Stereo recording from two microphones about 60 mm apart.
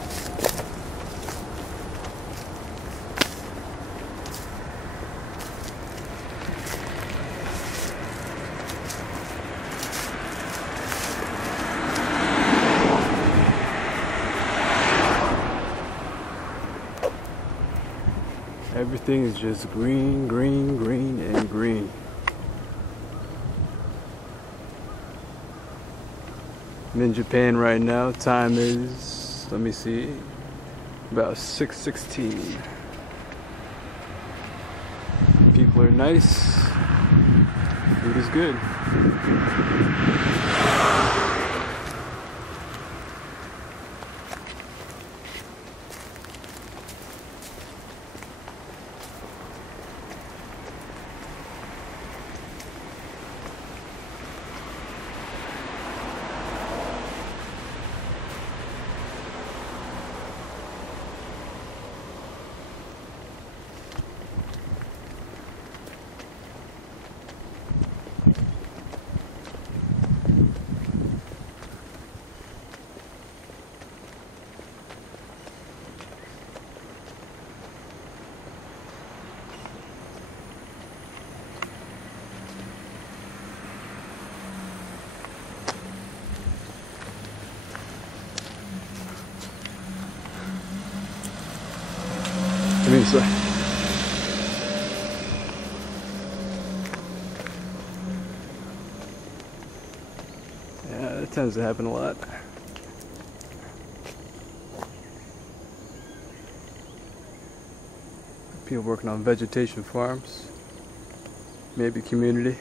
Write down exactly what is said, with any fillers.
Everything is just green, green, green, and green. I'm in Japan right now. Time is, let me see, about six sixteen. People are nice. Food is good. Inside. Yeah, that tends to happen a lot. People working on vegetation farms, maybe community.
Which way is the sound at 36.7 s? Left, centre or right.
Right.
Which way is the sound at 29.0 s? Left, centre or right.
Centre.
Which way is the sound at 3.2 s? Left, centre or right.
Centre.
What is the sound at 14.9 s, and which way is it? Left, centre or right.
Vehicle, centre.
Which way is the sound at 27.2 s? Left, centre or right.
Centre.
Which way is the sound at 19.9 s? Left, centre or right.
Left.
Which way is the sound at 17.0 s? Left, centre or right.
Centre.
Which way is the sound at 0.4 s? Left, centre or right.
Centre.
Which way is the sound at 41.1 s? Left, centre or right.
Centre.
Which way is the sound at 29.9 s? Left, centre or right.
Centre.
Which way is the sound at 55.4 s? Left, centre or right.
Centre.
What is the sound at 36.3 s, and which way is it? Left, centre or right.
Speech, centre.